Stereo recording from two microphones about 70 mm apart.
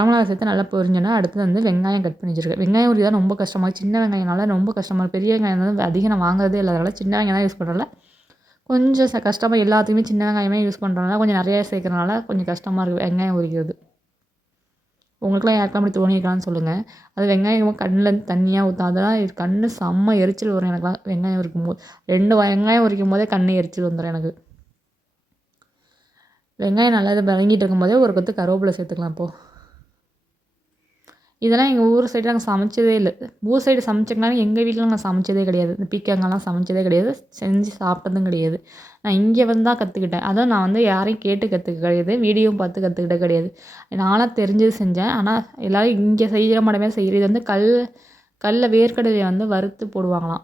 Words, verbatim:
மிளகா சேர்த்து நல்லா பொரிஞ்சோன்னா அடுத்து வந்து வெங்காயம் கட் பண்ணி வச்சுருக்கேன். வெங்காயம் உரி தான் ரொம்ப கஷ்டமாக, சின்ன வெங்காயம்னால ரொம்ப கஷ்டமாக, பெரிய வெங்காயம் வந்து அதிகம் நான் வாங்குறதே இல்லாதனால சின்ன வெங்காயம் தான் யூஸ் பண்ணுறல. கொஞ்சம் ச கஷ்டமாக எல்லாத்துக்குமே சின்ன வெங்காயமே யூஸ் பண்ணுறதுனால கொஞ்சம் நிறையா சேர்க்குறதுனால கொஞ்சம் கஷ்டமாக இருக்குது வெங்காயம் உரிக்கிறது. உங்களுக்குலாம் யாருக்கெல்லாம் அப்படி தோணியிருக்கலான்னு சொல்லுங்கள். அது வெங்காயம் கண்ணிலேருந்து தண்ணியாக ஊற்றும், அதெல்லாம் கண் செம்ம எரிச்சல் வரும் எனக்குலாம் வெங்காயம் உரிக்கும் போது. ரெண்டு வெங்காயம் உரிக்கும் போதே கண் எரிச்சல் வந்துடும் எனக்கு. வெங்காயம் நல்லா இது வதங்கிட்டு இருக்கும்போதே ஒரு கொத்து கருவேப்பிலை சேர்த்துக்கலாம். இப்போது இதெல்லாம் எங்கள் ஊர் சைடு நாங்கள் சமைச்சதே இல்லை. ஊர் சைடு சமைச்சிக்கனாலும் எங்கள் வீட்டில் நாங்கள் சமைச்சதே கிடையாது. இந்த பீக்கங்காலாம் சமைச்சதே கிடையாது, செஞ்சு சாப்பிட்டதும் கிடையாது. நான் இங்கே வந்து தான் கற்றுக்கிட்டேன். அதான் நான் வந்து யாரையும் கேட்டு கற்றுக்க கிடையாது, வீடியோவும் பார்த்து கற்றுக்கிட்ட கிடையாது. நானாக தெரிஞ்சது செஞ்சேன். ஆனால் எல்லோரும் இங்கே செய்கிற மாட்டமே செய்கிறது வந்து கல் கல்ல வேர்க்கடலையை வந்து வறுத்து போடுவாங்களாம்.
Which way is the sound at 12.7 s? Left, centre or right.
Right.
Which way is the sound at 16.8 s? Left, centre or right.
Right.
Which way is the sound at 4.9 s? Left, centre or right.
Right.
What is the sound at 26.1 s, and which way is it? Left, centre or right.
A woman's voice, right.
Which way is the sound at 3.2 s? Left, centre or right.
Right.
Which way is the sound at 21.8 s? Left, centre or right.
Right.